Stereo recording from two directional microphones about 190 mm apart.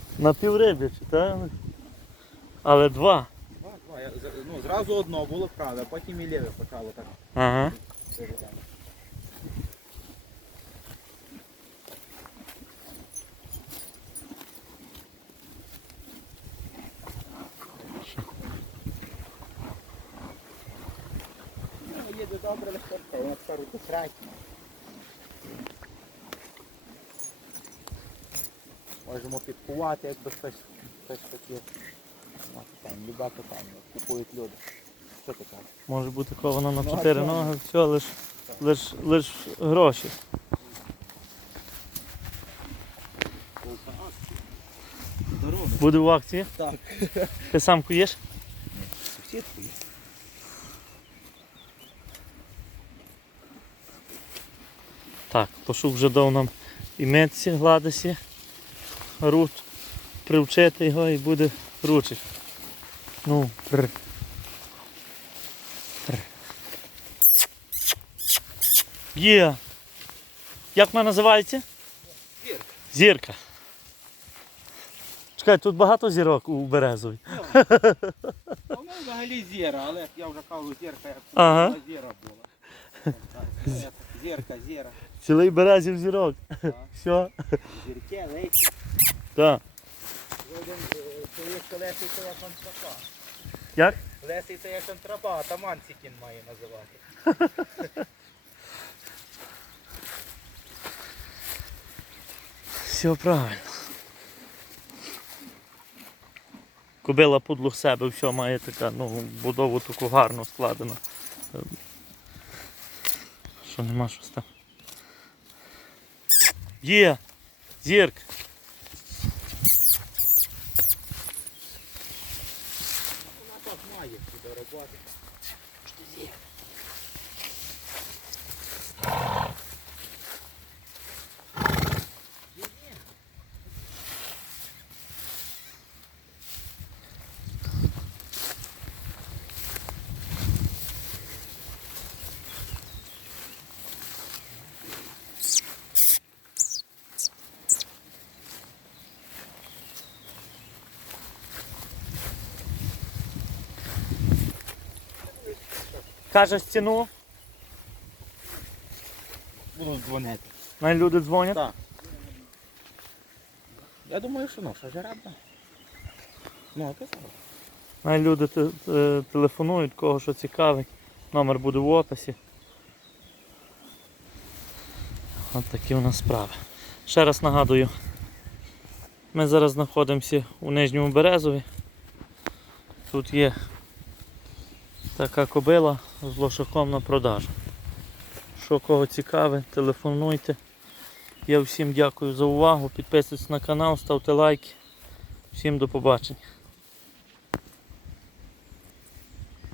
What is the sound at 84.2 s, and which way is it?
Speech, 30° left (ahead or behind).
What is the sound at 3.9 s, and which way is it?
Speech, 25° right (ahead or behind).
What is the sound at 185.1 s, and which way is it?
Speech, centre (ahead or behind).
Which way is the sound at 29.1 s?
10° left (ahead or behind).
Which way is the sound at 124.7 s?
45° left (ahead or behind).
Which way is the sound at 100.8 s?
10° right (ahead or behind).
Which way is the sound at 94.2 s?
30° right (ahead or behind).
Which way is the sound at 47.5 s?
10° left (ahead or behind).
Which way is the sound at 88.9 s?
5° right (ahead or behind).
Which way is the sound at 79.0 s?
25° right (ahead or behind).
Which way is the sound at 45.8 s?
5° left (ahead or behind).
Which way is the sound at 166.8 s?
30° right (ahead or behind).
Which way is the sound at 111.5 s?
5° left (ahead or behind).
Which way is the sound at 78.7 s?
Centre (ahead or behind).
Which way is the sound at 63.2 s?
15° left (ahead or behind).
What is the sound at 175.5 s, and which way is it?
Speech, 10° left (ahead or behind).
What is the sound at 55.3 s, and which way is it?
Speech, 10° left (ahead or behind).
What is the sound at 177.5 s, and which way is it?
Speech, 5° right (ahead or behind).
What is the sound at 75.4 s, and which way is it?
Speech, 15° left (ahead or behind).